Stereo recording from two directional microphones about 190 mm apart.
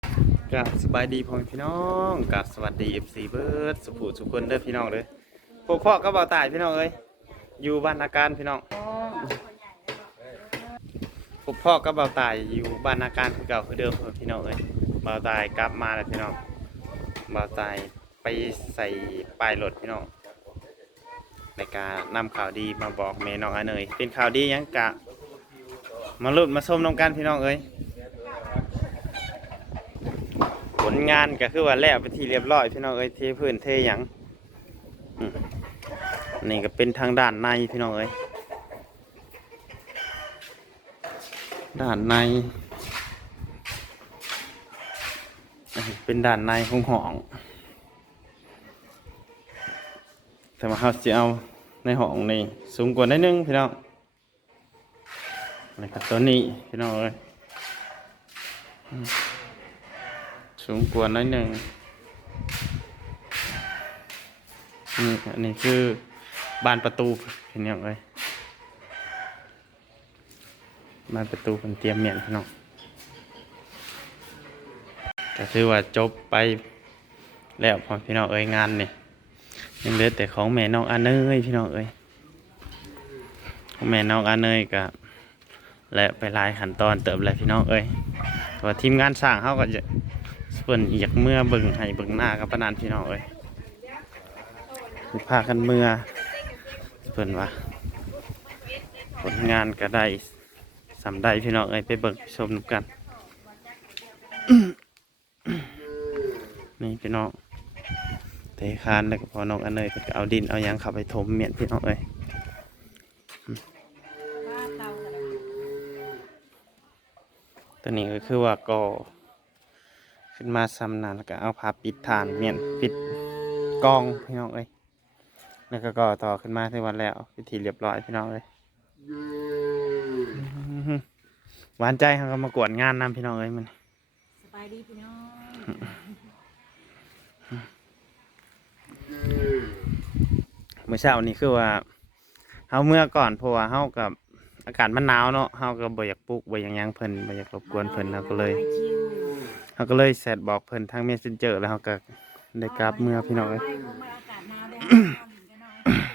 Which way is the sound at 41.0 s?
50° left (ahead or behind).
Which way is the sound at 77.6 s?
10° left (ahead or behind).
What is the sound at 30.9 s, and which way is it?
Speech, 5° left (ahead or behind).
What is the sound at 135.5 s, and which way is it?
Speech, centre (ahead or behind).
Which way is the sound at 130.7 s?
25° left (ahead or behind).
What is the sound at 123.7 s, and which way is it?
Speech, 10° left (ahead or behind).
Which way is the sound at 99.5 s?
5° left (ahead or behind).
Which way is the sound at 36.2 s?
15° left (ahead or behind).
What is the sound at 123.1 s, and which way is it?
Music, 10° left (ahead or behind).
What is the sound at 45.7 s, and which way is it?
Speech, 10° left (ahead or behind).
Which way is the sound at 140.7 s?
20° left (ahead or behind).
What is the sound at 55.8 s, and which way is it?
Speech, 5° left (ahead or behind).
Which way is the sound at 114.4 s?
30° left (ahead or behind).